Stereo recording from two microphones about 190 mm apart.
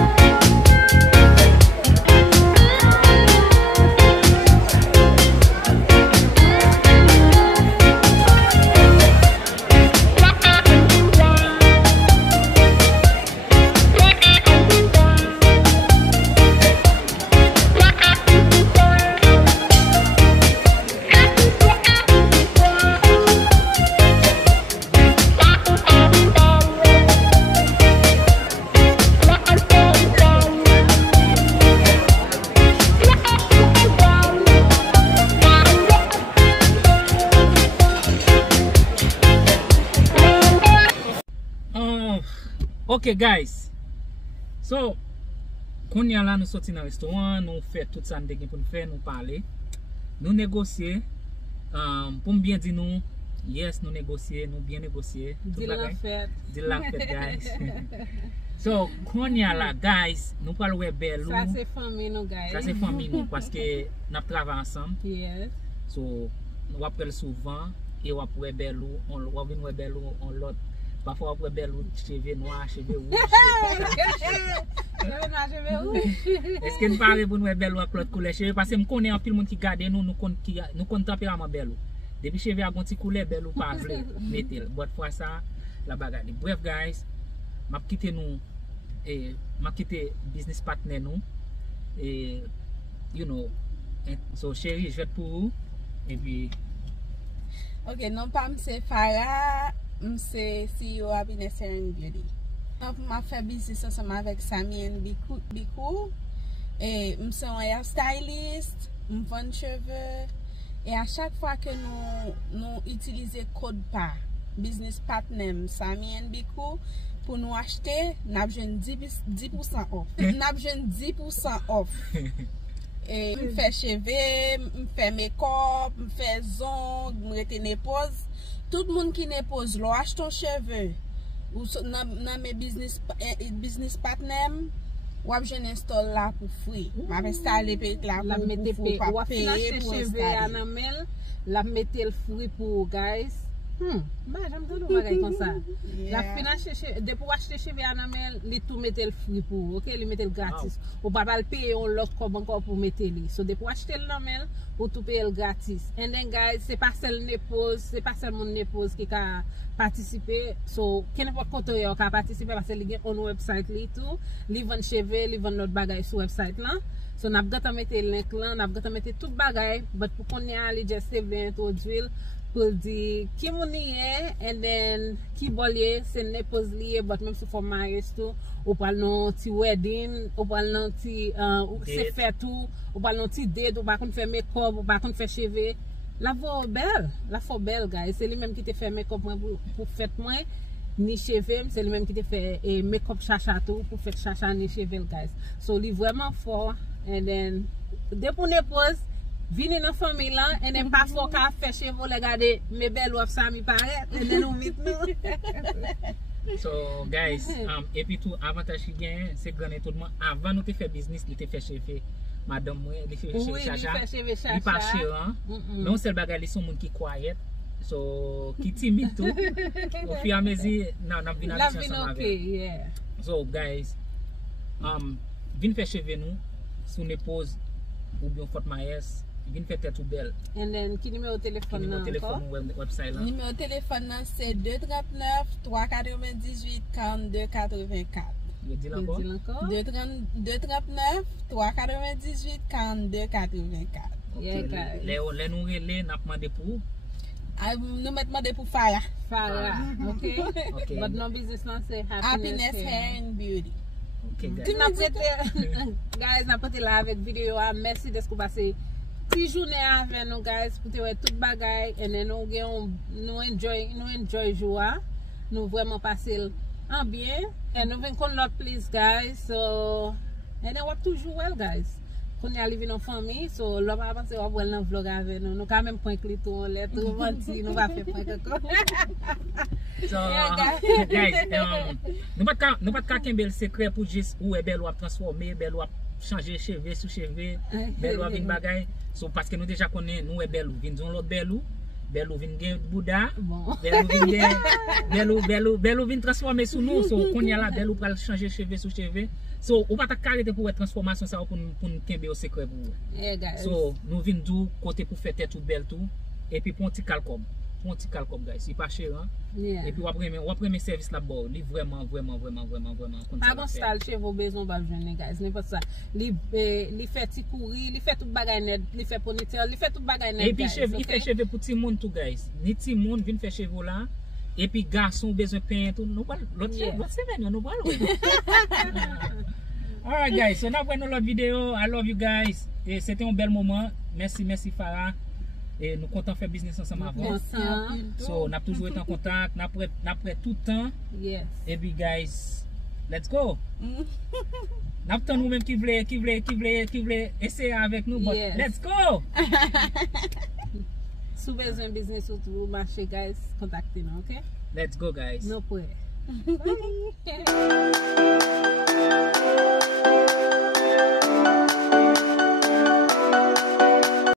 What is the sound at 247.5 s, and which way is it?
A woman's voice, 25° left (ahead or behind).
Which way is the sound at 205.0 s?
25° right (ahead or behind).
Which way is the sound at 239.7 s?
20° left (ahead or behind).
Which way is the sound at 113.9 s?
25° left (ahead or behind).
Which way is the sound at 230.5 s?
15° right (ahead or behind).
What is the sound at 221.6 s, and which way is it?
Speech, 20° right (ahead or behind).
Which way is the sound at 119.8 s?
Centre (ahead or behind).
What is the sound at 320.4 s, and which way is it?
Speech, 5° left (ahead or behind).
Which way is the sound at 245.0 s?
Centre (ahead or behind).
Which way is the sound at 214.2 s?
20° right (ahead or behind).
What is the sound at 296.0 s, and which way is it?
Speech, centre (ahead or behind).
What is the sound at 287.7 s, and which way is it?
Speech, 15° right (ahead or behind).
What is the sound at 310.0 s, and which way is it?
Speech, centre (ahead or behind).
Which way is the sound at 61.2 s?
20° right (ahead or behind).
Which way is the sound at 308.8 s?
Centre (ahead or behind).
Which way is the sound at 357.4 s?
20° left (ahead or behind).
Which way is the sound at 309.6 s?
20° right (ahead or behind).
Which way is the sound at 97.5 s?
25° left (ahead or behind).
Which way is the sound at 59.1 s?
Centre (ahead or behind).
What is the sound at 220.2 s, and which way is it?
Speech, centre (ahead or behind).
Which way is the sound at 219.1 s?
20° right (ahead or behind).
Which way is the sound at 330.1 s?
5° right (ahead or behind).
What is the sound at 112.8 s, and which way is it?
A woman's voice, 25° left (ahead or behind).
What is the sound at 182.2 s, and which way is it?
Speech, 15° right (ahead or behind).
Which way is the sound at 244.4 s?
20° right (ahead or behind).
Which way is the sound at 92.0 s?
Centre (ahead or behind).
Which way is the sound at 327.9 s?
25° right (ahead or behind).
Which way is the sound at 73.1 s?
20° right (ahead or behind).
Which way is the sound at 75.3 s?
20° right (ahead or behind).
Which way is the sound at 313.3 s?
15° right (ahead or behind).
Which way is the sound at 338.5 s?
Centre (ahead or behind).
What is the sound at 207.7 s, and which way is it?
Speech, centre (ahead or behind).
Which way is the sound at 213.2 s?
Centre (ahead or behind).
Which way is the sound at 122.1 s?
Centre (ahead or behind).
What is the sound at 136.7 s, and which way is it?
A woman's voice, 20° left (ahead or behind).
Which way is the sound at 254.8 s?
20° right (ahead or behind).